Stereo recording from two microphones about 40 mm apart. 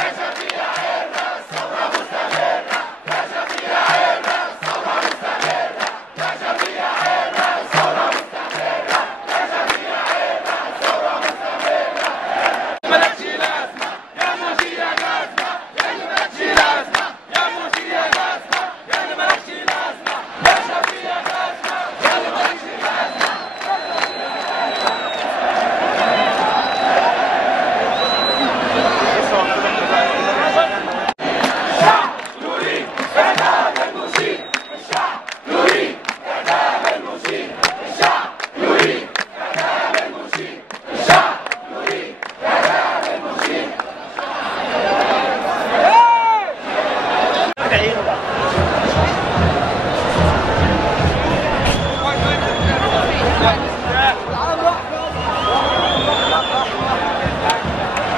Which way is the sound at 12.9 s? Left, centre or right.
Left.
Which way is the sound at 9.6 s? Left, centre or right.
Left.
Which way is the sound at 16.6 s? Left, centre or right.
Centre.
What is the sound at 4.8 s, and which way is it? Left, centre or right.
Crowd, left.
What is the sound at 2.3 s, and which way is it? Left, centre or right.
Crowd, left.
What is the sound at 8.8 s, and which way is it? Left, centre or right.
Crowd, left.